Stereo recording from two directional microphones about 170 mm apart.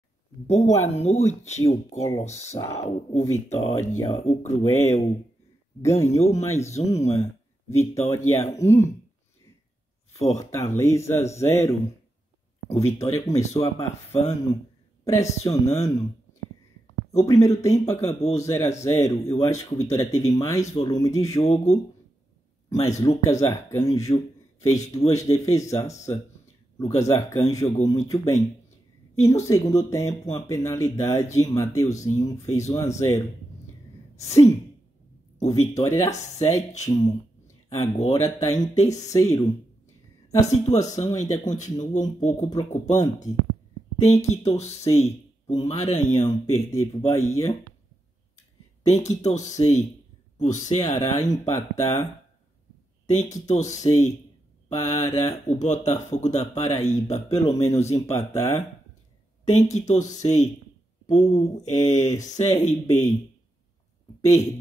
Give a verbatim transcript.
Boa noite, o Colossal, o Vitória, o Cruel, ganhou mais uma, Vitória um, Fortaleza zero. O Vitória começou abafando, pressionando. O primeiro tempo acabou zero a zero. Eu acho que o Vitória teve mais volume de jogo, mas Lucas Arcanjo fez duas defesaças. Lucas Arcanjo jogou muito bem. E no segundo tempo, uma penalidade, Mateuzinho fez um a zero. Sim, o Vitória era sétimo, agora está em terceiro. A situação ainda continua um pouco preocupante. Tem que torcer para o Maranhão perder para o Bahia. Tem que torcer para o Ceará empatar. Tem que torcer para o Botafogo da Paraíba pelo menos empatar. Tem que torcer para o é, C R B perder.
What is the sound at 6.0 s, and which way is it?
Speech, 40° left (ahead or behind).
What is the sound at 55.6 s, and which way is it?
Speech, 45° left (ahead or behind).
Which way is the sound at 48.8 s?
40° left (ahead or behind).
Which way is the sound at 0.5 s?
40° left (ahead or behind).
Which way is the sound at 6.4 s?
15° left (ahead or behind).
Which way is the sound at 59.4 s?
40° left (ahead or behind).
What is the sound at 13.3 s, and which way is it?
Speech, 40° left (ahead or behind).